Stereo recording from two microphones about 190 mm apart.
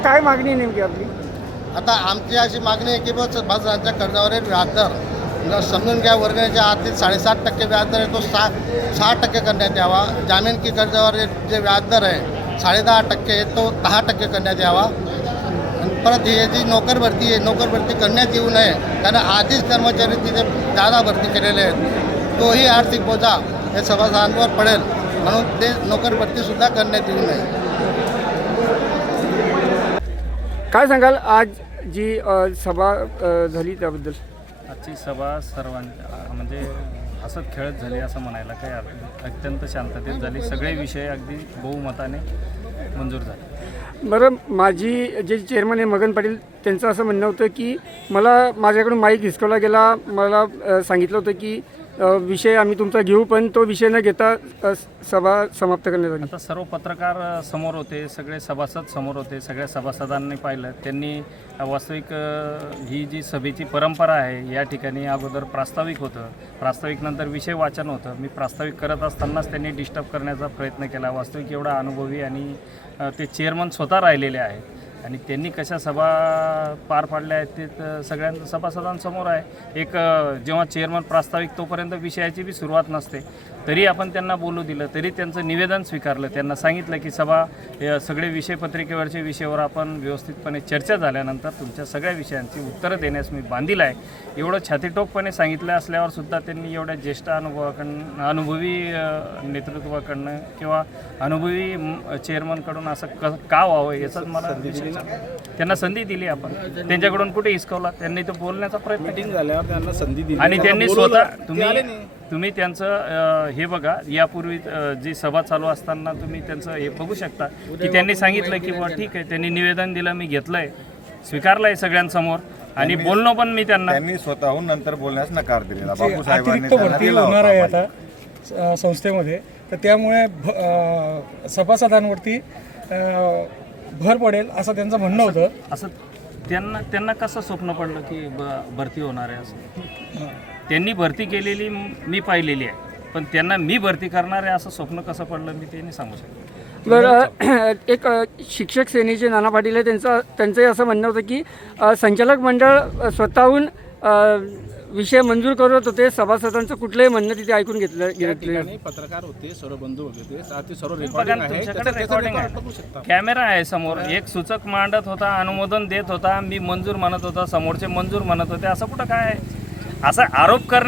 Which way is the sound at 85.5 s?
5° right (ahead or behind).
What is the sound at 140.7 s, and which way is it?
A man's voice, centre (ahead or behind).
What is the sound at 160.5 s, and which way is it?
Speech, 25° right (ahead or behind).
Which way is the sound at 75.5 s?
5° right (ahead or behind).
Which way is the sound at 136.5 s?
Centre (ahead or behind).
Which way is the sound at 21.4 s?
Centre (ahead or behind).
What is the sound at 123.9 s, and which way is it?
A man's voice, 25° left (ahead or behind).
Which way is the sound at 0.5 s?
15° right (ahead or behind).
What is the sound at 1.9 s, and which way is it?
Speech, centre (ahead or behind).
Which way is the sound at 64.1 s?
5° right (ahead or behind).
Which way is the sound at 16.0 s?
5° right (ahead or behind).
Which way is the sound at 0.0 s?
15° right (ahead or behind).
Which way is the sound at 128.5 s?
45° right (ahead or behind).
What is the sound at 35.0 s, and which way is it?
Speech, 5° right (ahead or behind).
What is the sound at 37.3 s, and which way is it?
Speech, centre (ahead or behind).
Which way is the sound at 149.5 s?
Centre (ahead or behind).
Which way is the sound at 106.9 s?
5° right (ahead or behind).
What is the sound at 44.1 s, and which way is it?
Speech, centre (ahead or behind).